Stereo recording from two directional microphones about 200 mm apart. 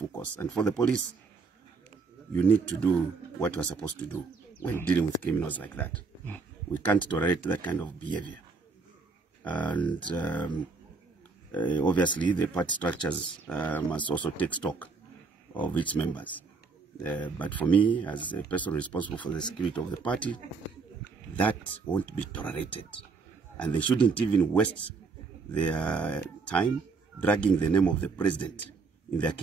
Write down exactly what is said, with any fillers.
PUCOS. And for the police, you need to do what you are supposed to do when dealing with criminals like that. We can't tolerate that kind of behavior. And um, uh, obviously, the party structures uh, must also take stock of its members. Uh, but for me, as a person responsible for the security of the party, that won't be tolerated. And they shouldn't even waste their time dragging the name of the president in their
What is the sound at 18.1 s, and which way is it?
Speech, 25° left (ahead or behind).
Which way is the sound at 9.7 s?
25° left (ahead or behind).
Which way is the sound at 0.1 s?
10° left (ahead or behind).